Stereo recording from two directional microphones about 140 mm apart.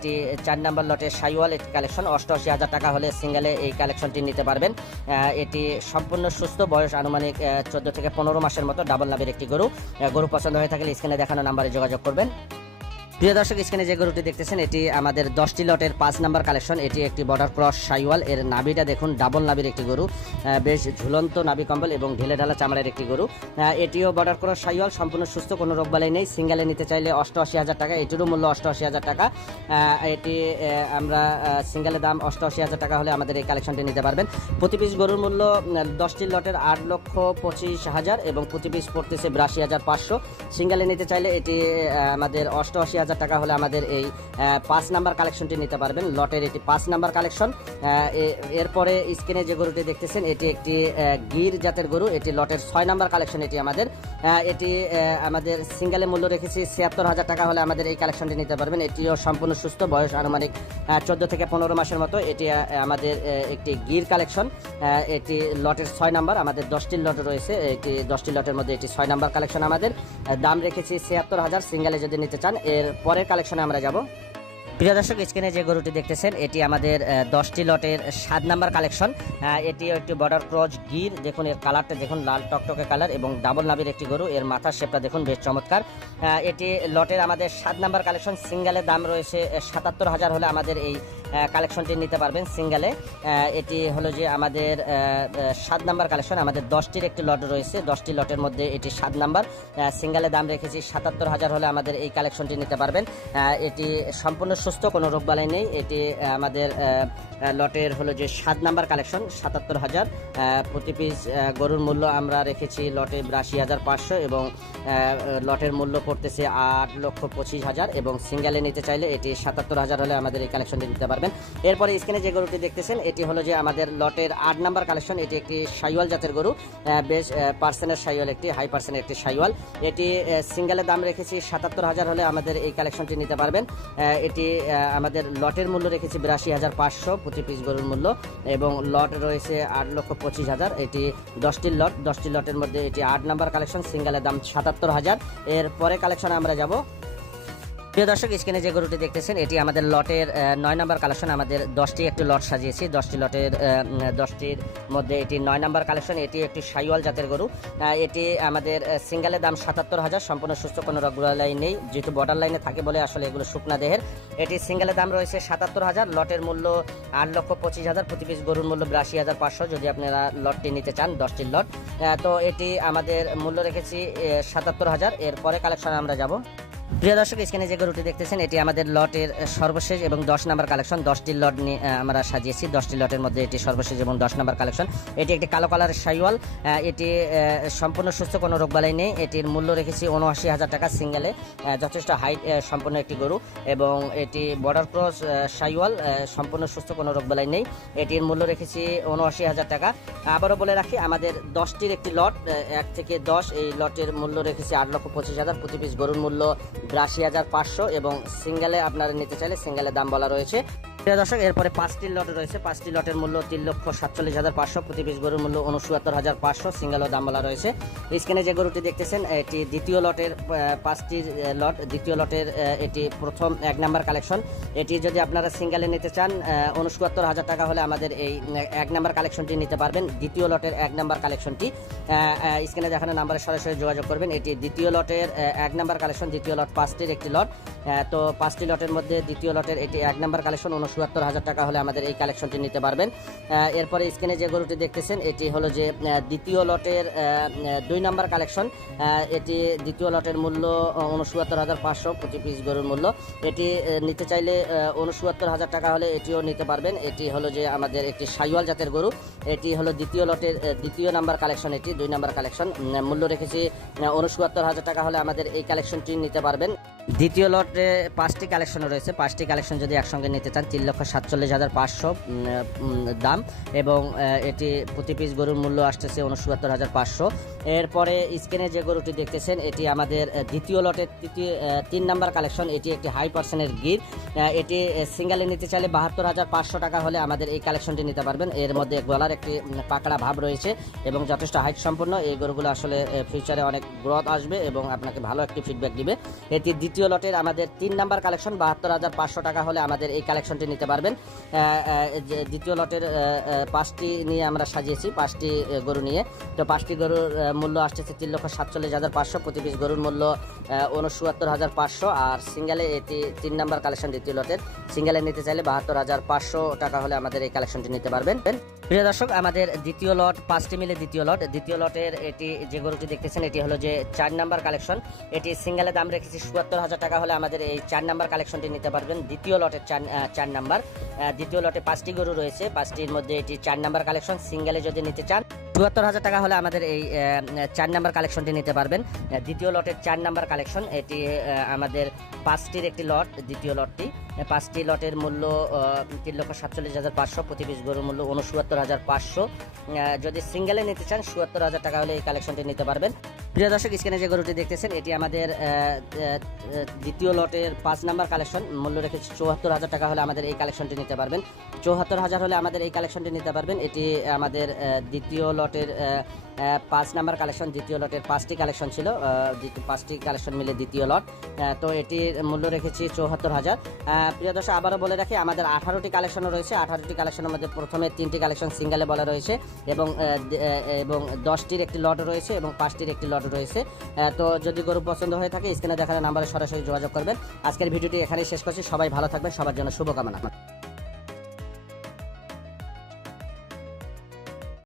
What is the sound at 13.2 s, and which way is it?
Speech, 60° left (ahead or behind).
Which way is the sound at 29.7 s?
45° left (ahead or behind).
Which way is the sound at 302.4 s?
40° left (ahead or behind).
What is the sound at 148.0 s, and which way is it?
Speech, 65° left (ahead or behind).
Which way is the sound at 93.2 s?
45° left (ahead or behind).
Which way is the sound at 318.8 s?
60° left (ahead or behind).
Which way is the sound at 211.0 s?
65° left (ahead or behind).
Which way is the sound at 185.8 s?
50° left (ahead or behind).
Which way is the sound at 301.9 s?
40° left (ahead or behind).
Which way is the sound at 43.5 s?
40° left (ahead or behind).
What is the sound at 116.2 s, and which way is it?
Speech, 50° left (ahead or behind).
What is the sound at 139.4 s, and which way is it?
Speech, 50° left (ahead or behind).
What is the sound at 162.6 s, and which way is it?
Speech, 45° left (ahead or behind).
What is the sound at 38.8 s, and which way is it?
Speech, 45° left (ahead or behind).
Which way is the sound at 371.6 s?
50° left (ahead or behind).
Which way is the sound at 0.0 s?
55° left (ahead or behind).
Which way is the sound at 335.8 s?
70° left (ahead or behind).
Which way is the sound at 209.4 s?
35° left (ahead or behind).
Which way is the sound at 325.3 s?
55° left (ahead or behind).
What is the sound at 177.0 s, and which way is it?
Speech, 55° left (ahead or behind).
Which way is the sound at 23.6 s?
45° left (ahead or behind).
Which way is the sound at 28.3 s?
40° left (ahead or behind).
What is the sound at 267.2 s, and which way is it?
Speech, 75° left (ahead or behind).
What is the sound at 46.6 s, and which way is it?
Speech, 35° left (ahead or behind).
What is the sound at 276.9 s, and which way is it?
Speech, 45° left (ahead or behind).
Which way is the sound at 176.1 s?
30° left (ahead or behind).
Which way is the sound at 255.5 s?
45° left (ahead or behind).